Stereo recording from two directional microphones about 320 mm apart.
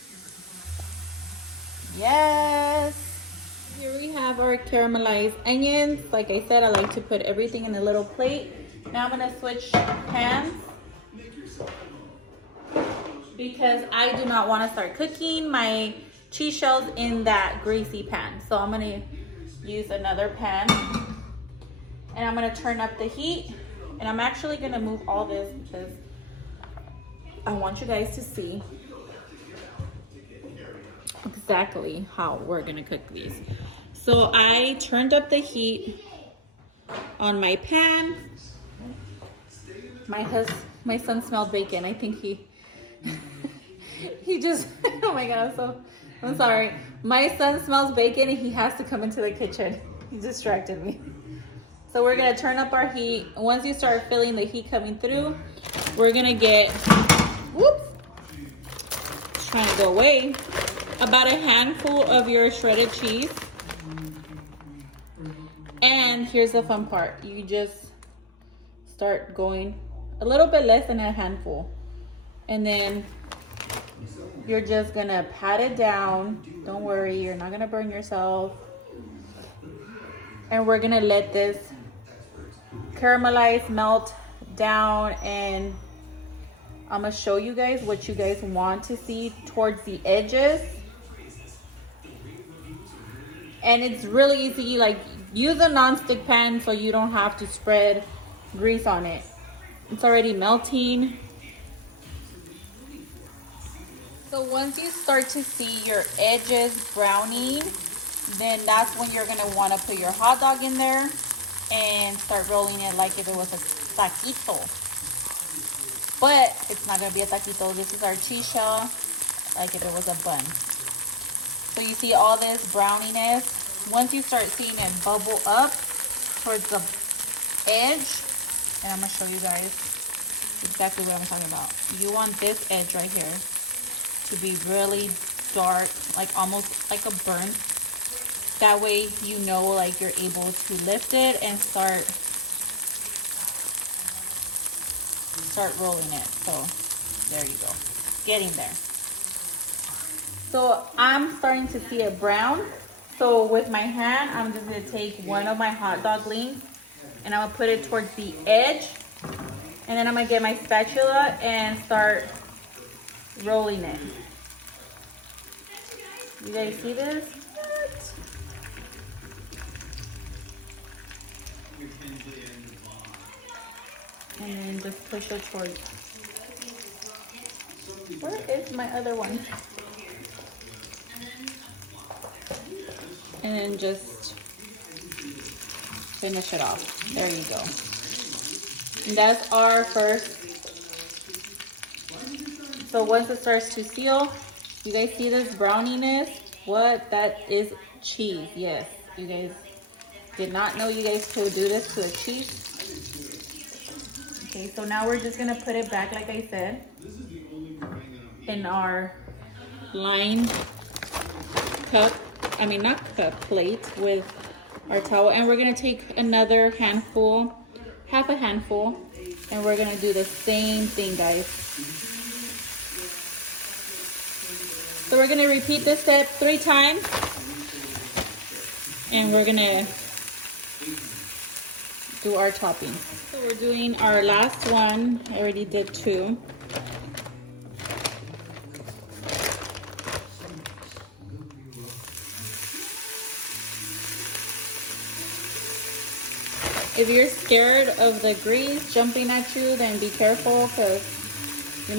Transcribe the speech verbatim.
Yes. Here we have our caramelized onions. Like I said, I like to put everything in a little plate. Now I'm gonna switch pans because I do not want to start cooking my cheese shells in that greasy pan. So I'm gonna use another pan and I'm gonna turn up the heat, and I'm actually gonna move all this because I want you guys to see exactly how we're gonna cook these. So I turned up the heat on my pan. My hus my son smelled bacon. I think he he just oh my god, I'm so I'm sorry. My son smells bacon and he has to come into the kitchen. He distracted me. So we're gonna turn up our heat. Once you start feeling the heat coming through, we're gonna get whoops it's trying to go away. About a handful of your shredded cheese. And here's the fun part. You just start going a little bit less than a handful. And then you're just gonna pat it down. Don't worry, you're not gonna burn yourself. And we're gonna let this caramelize, melt down, and I'm gonna show you guys what you guys want to see towards the edges. And it's really easy, like use a non-stick pan so you don't have to spread grease on it. It's already melting. So once you start to see your edges browning, then that's when you're gonna wanna put your hot dog in there and start rolling it like if it was a taquito. But it's not gonna be a taquito. This is our cheese shell, like if it was a bun. So you see all this browniness. Once you start seeing it bubble up towards the edge, and I'm gonna show you guys exactly what I'm talking about. You want this edge right here to be really dark, like almost like a burn. That way you know like you're able to lift it and start start rolling it. So there you go, getting there. So I'm starting to see it brown. So with my hand, I'm just gonna take one of my hot dog links and I'm gonna put it towards the edge. And then I'm gonna get my spatula and start rolling it. You guys see this? What? And then just push it towards. Where is my other one? And then just finish it off. There you go. And that's our first. So once it starts to seal, you guys see this browniness? What? That is cheese. Yes. You guys did not know you guys could do this to a cheese. Okay, so now we're just gonna put it back, like I said, in our lined cup. I mean, not cup, plate with our towel. And we're gonna take another handful, half a handful, and we're gonna do the same thing, guys. So we're gonna repeat this step three times. And we're gonna do our topping. So we're doing our last one. I already did two. If you're scared of the grease jumping at you, then be careful, because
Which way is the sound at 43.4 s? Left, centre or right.
Centre.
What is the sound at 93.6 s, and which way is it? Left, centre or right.
A woman's voice, centre.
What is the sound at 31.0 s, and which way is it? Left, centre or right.
A woman's voice, centre.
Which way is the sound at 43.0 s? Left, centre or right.
Centre.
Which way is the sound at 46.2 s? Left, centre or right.
Centre.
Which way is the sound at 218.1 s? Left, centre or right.
Centre.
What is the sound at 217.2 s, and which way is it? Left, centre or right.
Speech, right.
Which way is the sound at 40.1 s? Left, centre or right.
Centre.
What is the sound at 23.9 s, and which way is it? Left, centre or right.
A woman's voice, centre.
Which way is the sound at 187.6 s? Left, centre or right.
Centre.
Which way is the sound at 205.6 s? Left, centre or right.
Centre.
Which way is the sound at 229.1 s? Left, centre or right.
Centre.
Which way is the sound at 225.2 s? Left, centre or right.
Centre.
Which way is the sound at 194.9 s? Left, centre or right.
Centre.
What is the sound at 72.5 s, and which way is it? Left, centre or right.
Speech, centre.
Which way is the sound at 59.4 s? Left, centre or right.
Centre.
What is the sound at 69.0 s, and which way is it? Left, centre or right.
Speech, centre.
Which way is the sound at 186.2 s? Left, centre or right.
Centre.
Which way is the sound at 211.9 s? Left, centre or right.
Right.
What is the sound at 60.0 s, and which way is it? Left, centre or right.
A woman's voice, centre.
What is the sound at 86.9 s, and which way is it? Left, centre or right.
Speech, centre.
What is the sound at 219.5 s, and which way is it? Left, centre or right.
Sizzle, centre.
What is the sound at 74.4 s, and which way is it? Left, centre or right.
Speech, centre.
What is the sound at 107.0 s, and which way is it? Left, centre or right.
Frying, centre.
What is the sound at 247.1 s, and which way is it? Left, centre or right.
Speech, centre.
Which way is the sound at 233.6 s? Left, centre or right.
Right.